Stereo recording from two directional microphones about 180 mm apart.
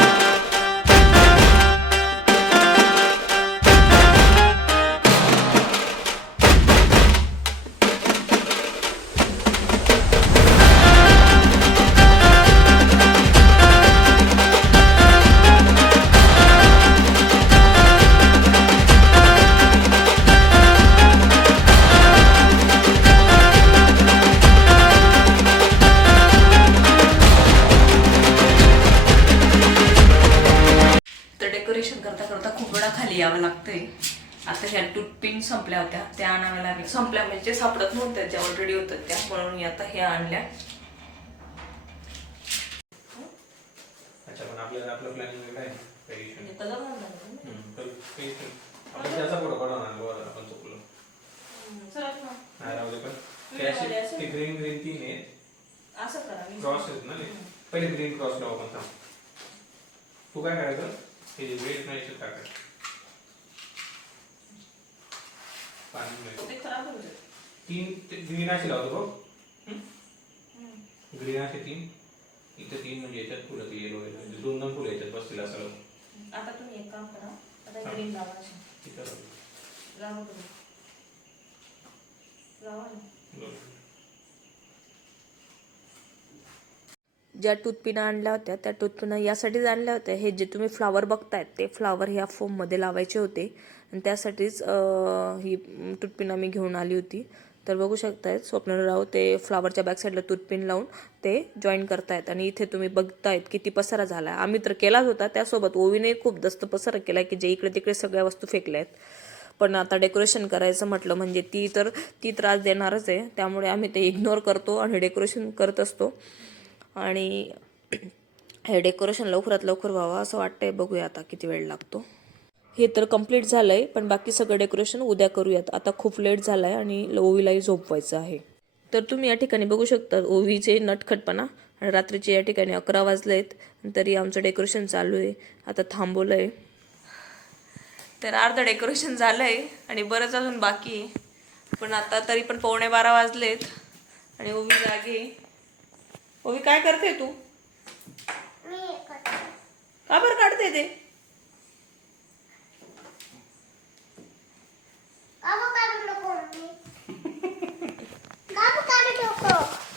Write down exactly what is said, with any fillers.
करता करता खूप वेळा खाली यावं लागतंय. आता ह्या टूथपिन संपल्या होत्या, त्या आणाव्या लागल्या. संपल्या म्हणजे सापडत नव्हत्या, ज्या ऑलरेडी होत्या त्या, म्हणून मी आता ह्या आणल्या. अच्छा, पण आपल्याला आपलं प्लॅनिंग काय आहे? कलर आणणार आपण त्याचा फोटो काढणार गोवा आपण चुकलो. चला ना. नाही राहू दे पण कॅश ते ग्रीन ग्रीन तीन आहे. असं करा मी क्रॉस आहेत ना, पहिले ग्रीन क्रॉस लावू आपण. थांब, तू काय करायचं? हे वेट नाही टाकायचं, पाणी नाही ते खराब होईल. तीन ग्रीन असे लावतो बघ, ग्रीन असे तीन, इथे तीन म्हणजे याच्यात फुलं ते येलो येलो दोन दोन फुलं याच्यात बसतील असं लावतो. आता तुम्ही एक काम करा, आता ग्रीन लावा. असे इथे लावा तुम्ही, लावा ना. ज्या टूथपिना आणल्या होत्या त्या टूथपिना यासाठीच आणल्या होत्या. हे जे तुम्ही फ्लावर बघतायत ते फ्लावर ह्या फोममध्ये लावायचे होते आणि त्यासाठीच ही टूथपिना मी घेऊन आली होती. तर बघू शकतायत स्वप्नराव ते फ्लावरच्या बॅक साईडला टूथपिन लावून ते जॉईन करतायत. आणि इथे तुम्ही बघतायत किती पसारा झाला आहे. आम्ही तर केलाच होता, त्यासोबत ओवीने खूप जास्त पसारा केला आहे की जे इकडे तिकडे सगळ्या वस्तू फेकल्या आहेत. पण आता डेकोरेशन करायचं म्हटलं म्हणजे ती तर ती त्रास देणारच आहे, त्यामुळे आम्ही ते इग्नोर करतो आणि डेकोरेशन करत असतो. आणि हे डेकोरेशन लवकरात लवकर व्हावं असं वाटतंय. बघूया आता किती वेळ लागतो. हे तर कंप्लीट झालंय, पण बाकी सगळं डेकोरेशन उद्या करूयात. आता खूप लेट झालाय आणि ओवीलाही झोपवायचं आहे. तर तुम्ही या ठिकाणी बघू शकता ओवीचे नटखटपणा. आणि रात्रीचे या ठिकाणी अकरा वाजलेत तरी आमचं डेकोरेशन चालू आहे. आता थांबवलंय. तर अर्धं डेकोरेशन झालंय आणि बरंच अजून बाकी आहे. पण आता तरी पण पावणे बारा वाजलेत आणि ओवी जागे. ओवी काय करते तू? का बरं काढते ते?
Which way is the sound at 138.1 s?
Centre (ahead or behind).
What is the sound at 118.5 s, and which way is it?
A woman's voice, 15° right (ahead or behind).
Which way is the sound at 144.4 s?
15° right (ahead or behind).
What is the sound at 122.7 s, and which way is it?
Speech, 25° right (ahead or behind).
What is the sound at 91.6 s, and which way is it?
A woman's voice, 15° right (ahead or behind).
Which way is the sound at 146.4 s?
35° right (ahead or behind).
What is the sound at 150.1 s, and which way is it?
A woman's voice, 45° right (ahead or behind).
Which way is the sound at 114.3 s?
15° right (ahead or behind).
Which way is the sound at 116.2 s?
5° right (ahead or behind).